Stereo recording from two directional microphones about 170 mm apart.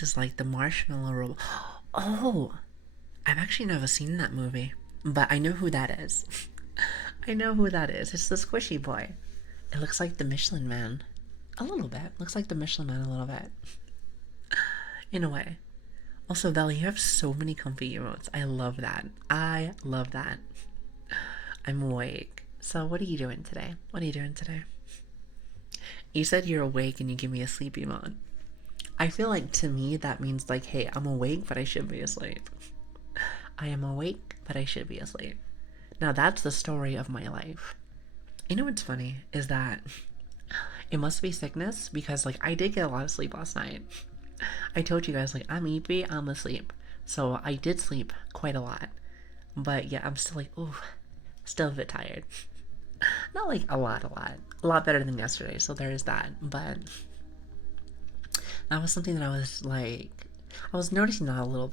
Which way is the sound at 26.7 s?
25° right (ahead or behind).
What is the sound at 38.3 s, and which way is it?
Speech, 20° right (ahead or behind).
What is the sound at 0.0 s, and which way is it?
Speech, 30° right (ahead or behind).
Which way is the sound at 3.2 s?
45° right (ahead or behind).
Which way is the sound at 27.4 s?
10° right (ahead or behind).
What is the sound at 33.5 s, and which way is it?
Speech, centre (ahead or behind).